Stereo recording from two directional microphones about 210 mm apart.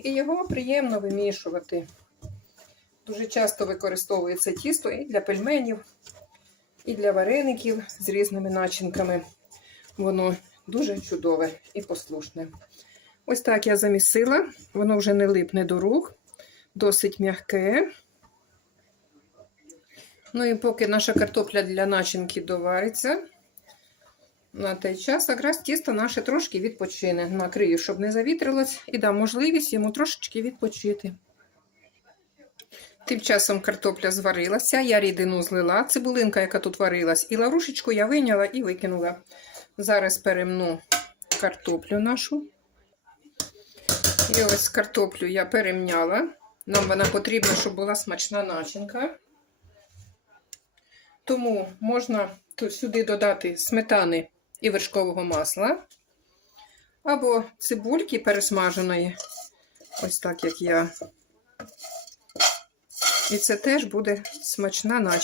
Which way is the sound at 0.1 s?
45° left (ahead or behind).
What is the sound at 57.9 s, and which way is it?
Speech, 60° left (ahead or behind).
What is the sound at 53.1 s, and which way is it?
Speech, 50° left (ahead or behind).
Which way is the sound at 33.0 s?
60° left (ahead or behind).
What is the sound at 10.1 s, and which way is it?
Speech, 50° left (ahead or behind).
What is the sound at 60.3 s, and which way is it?
Speech, 60° left (ahead or behind).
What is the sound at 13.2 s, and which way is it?
Speech, 55° left (ahead or behind).